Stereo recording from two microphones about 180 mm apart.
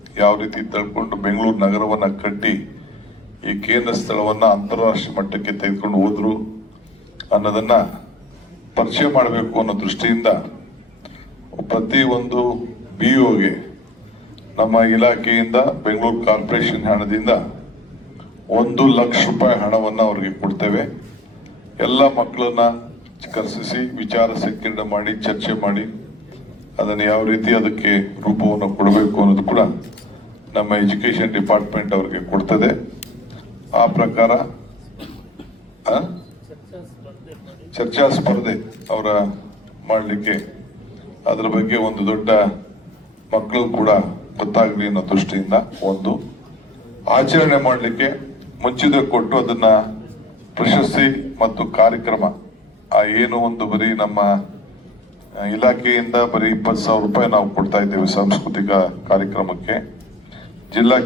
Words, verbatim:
ಯಾವ ರೀತಿ ತಳ್ಕೊಂಡು ಬೆಂಗಳೂರು ನಗರವನ್ನ ಕಟ್ಟಿ ಈ ಕೇಂದ್ರ ಸ್ಥಳವನ್ನ ಅಂತಾರಾಷ್ಟ್ರೀಯ ಮಟ್ಟಕ್ಕೆ ತೆಗೆದುಕೊಂಡು ಹೋದ್ರು ಅನ್ನೋದನ್ನ ಪರಿಚಯ ಮಾಡಬೇಕು ಅನ್ನೋ ದೃಷ್ಟಿಯಿಂದ ಪ್ರತಿ ಒಂದು ಬಿಒಗೆ ನಮ್ಮ ಇಲಾಖೆಯಿಂದ ಬೆಂಗಳೂರು ಕಾರ್ಪೊರೇಷನ್ ಹಣದಿಂದ ಒಂದು ಲಕ್ಷ ರೂಪಾಯಿ ಹಣವನ್ನು ಅವರಿಗೆ ಕೊಡ್ತೇವೆ. ಎಲ್ಲ ಮಕ್ಕಳನ್ನ ಕರೆಸಿ ವಿಚಾರ ಸಂಕಿರಣ ಮಾಡಿ ಚರ್ಚೆ ಮಾಡಿ ಅದನ್ನು ಯಾವ ರೀತಿ ಅದಕ್ಕೆ ರೂಪವನ್ನು ಕೊಡಬೇಕು ಅನ್ನೋದು ಕೂಡ ನಮ್ಮ ಎಜುಕೇಶನ್ ಡಿಪಾರ್ಟ್ಮೆಂಟ್ ಅವರಿಗೆ ಕೊಡ್ತದೆ. ಆ ಪ್ರಕಾರ ಚರ್ಚಾ ಸ್ಪರ್ಧೆ ಅವರ ಮಾಡಲಿಕ್ಕೆ ಅದರ ಬಗ್ಗೆ ಒಂದು ದೊಡ್ಡ ಮಕ್ಕಳು ಕೂಡ ಗೊತ್ತಾಗಲಿ ಅನ್ನೋ ದೃಷ್ಟಿಯಿಂದ ಒಂದು ಆಚರಣೆ ಮಾಡಲಿಕ್ಕೆ ಮುಂಚಿತ ಕೊಟ್ಟು ಅದನ್ನ ಪ್ರಶಸ್ತಿ ಮತ್ತು ಕಾರ್ಯಕ್ರಮ ಆ ಏನು ಒಂದು ಬರೀ ನಮ್ಮ ಇಲಾಖೆಯಿಂದ ಬರೀ ಇಪ್ಪತ್ತು ಸಾವಿರ ರೂಪಾಯಿ ನಾವು ಕೊಡ್ತಾ ಇದ್ದೇವೆ ಸಾಂಸ್ಕೃತಿಕ ಕಾರ್ಯಕ್ರಮಕ್ಕೆ. ಜಿಲ್ಲಾ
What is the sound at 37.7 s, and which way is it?
A man's voice, 35° left (ahead or behind).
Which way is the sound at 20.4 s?
35° left (ahead or behind).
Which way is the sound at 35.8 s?
35° left (ahead or behind).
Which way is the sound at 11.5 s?
35° left (ahead or behind).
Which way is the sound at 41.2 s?
35° left (ahead or behind).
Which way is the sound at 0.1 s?
35° left (ahead or behind).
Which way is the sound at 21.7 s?
35° left (ahead or behind).